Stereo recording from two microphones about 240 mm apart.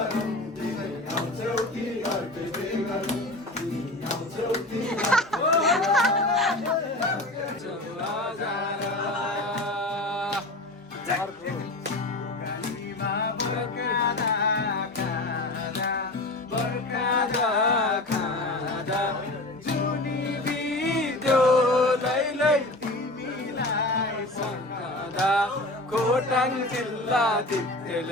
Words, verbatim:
खोटाङ जिल्ला दिप्तेल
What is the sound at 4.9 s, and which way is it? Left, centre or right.
Music, centre.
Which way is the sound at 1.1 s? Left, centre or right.
Left.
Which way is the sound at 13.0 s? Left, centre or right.
Left.